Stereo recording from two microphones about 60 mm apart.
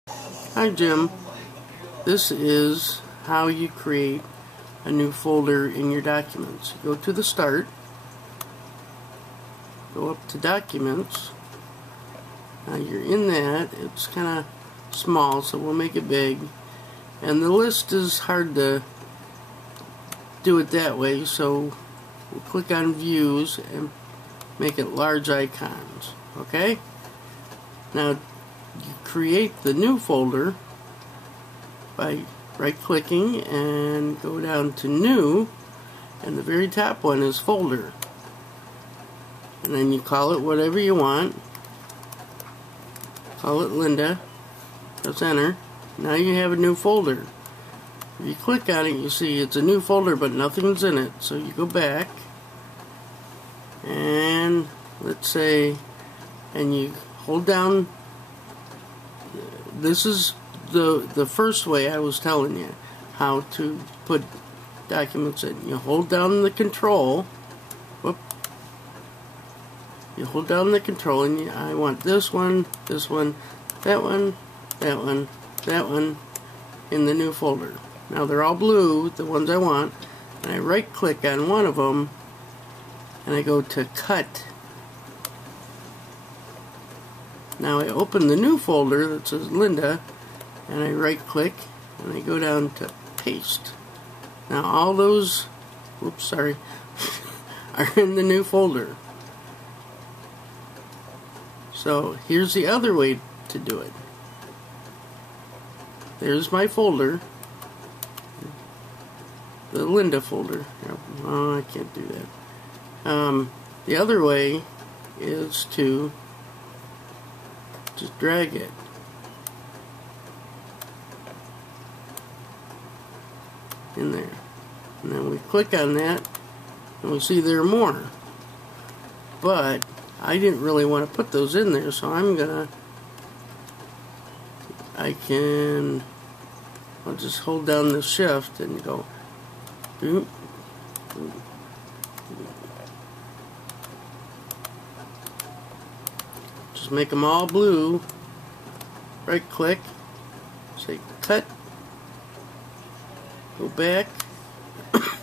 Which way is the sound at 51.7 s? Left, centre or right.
Left.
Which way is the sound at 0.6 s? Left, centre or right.
Left.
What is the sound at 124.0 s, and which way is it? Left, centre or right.
Speech, left.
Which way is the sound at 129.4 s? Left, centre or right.
Left.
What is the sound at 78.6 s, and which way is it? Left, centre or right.
Speech, left.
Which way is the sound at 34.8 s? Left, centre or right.
Left.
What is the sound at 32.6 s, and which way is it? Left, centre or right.
Speech, left.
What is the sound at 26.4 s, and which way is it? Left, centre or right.
Speech, left.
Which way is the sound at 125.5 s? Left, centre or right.
Left.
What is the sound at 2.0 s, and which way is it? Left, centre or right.
Speech, left.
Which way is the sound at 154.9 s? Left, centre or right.
Left.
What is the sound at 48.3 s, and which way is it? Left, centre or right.
Speech, left.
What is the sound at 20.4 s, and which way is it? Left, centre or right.
Speech, left.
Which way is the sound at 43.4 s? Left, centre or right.
Left.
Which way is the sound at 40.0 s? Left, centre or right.
Left.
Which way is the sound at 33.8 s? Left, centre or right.
Left.